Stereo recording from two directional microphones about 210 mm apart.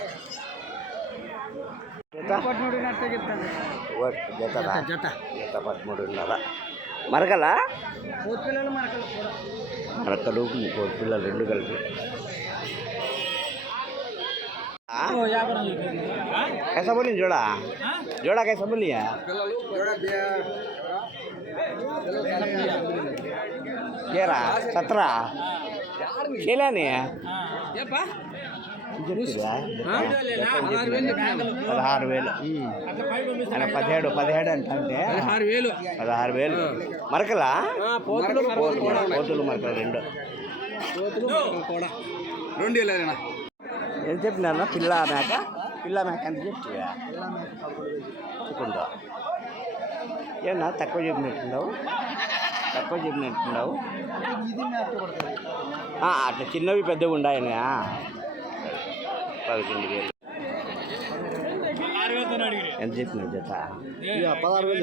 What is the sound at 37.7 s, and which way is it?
A man's voice, 35° left (ahead or behind).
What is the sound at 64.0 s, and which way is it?
A man's voice, 35° right (ahead or behind).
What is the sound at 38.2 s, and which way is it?
Speech, 55° left (ahead or behind).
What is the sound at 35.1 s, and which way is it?
Speech, 45° left (ahead or behind).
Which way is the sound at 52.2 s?
10° left (ahead or behind).